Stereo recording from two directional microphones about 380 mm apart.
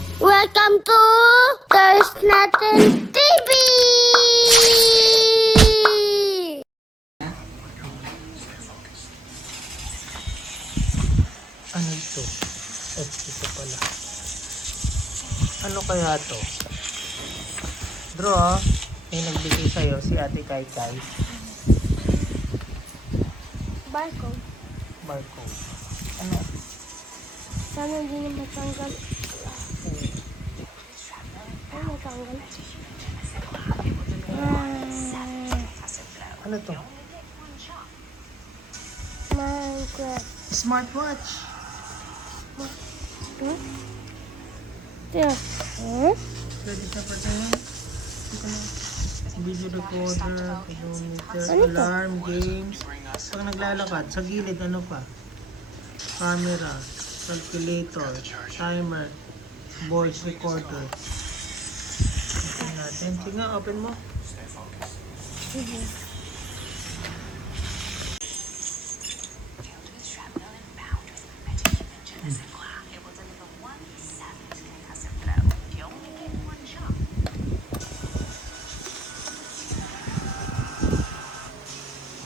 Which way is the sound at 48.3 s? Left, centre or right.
Centre.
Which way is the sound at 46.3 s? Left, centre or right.
Centre.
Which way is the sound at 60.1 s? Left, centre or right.
Centre.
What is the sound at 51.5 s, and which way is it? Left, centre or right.
Speech, right.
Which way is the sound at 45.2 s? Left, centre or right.
Centre.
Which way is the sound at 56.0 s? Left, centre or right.
Centre.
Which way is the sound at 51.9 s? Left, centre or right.
Centre.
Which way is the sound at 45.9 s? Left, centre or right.
Right.